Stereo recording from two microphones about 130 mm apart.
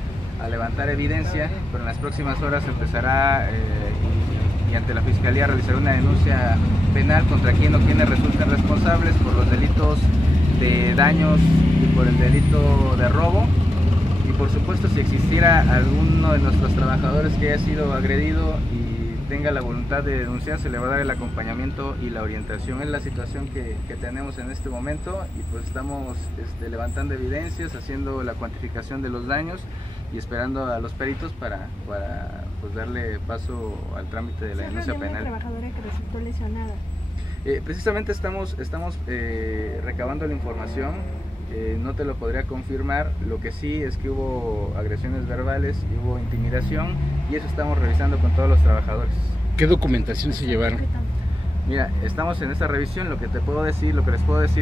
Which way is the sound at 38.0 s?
15° right (ahead or behind).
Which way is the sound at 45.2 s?
15° right (ahead or behind).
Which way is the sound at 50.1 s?
35° right (ahead or behind).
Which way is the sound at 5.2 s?
25° right (ahead or behind).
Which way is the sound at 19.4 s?
15° right (ahead or behind).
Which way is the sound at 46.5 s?
35° right (ahead or behind).